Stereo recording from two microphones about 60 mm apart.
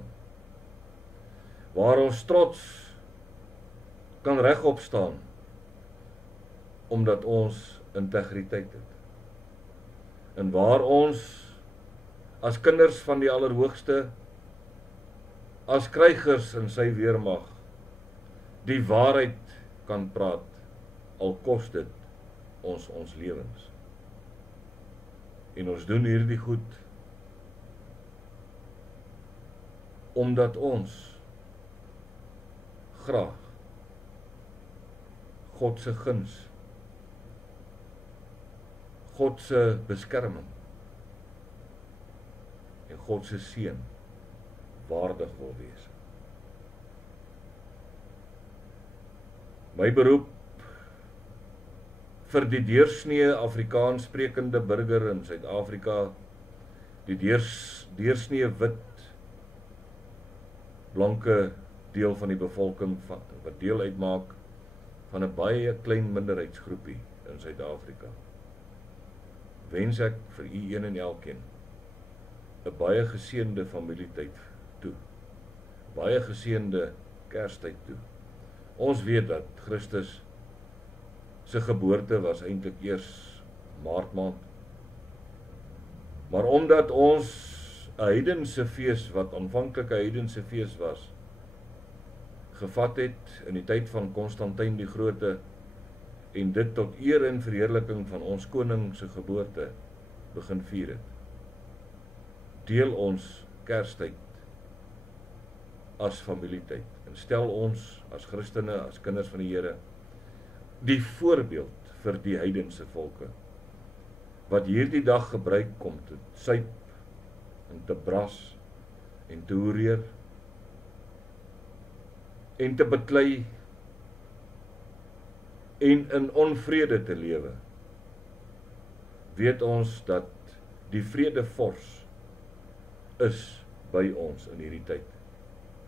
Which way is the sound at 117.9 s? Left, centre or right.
Centre.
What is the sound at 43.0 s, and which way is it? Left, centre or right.
Speech, centre.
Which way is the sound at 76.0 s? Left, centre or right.
Centre.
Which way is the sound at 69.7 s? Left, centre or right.
Centre.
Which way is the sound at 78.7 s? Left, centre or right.
Centre.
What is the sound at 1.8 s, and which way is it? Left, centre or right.
Speech, centre.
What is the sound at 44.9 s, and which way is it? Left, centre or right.
Speech, centre.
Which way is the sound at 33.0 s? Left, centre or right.
Centre.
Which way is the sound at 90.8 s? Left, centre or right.
Centre.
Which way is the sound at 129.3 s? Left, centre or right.
Centre.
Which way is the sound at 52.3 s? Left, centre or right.
Centre.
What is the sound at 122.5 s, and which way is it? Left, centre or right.
Speech, centre.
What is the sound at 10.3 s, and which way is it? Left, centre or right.
Speech, centre.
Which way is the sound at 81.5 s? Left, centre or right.
Centre.